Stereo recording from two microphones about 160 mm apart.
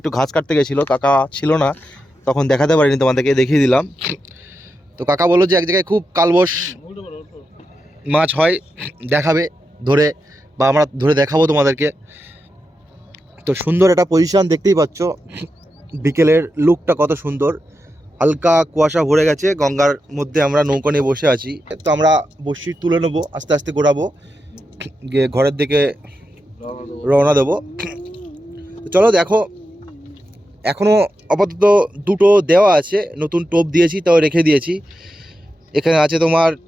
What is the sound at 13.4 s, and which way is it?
Speech, 15° right (ahead or behind).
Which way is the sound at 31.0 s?
10° right (ahead or behind).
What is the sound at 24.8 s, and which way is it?
Speech, 90° right.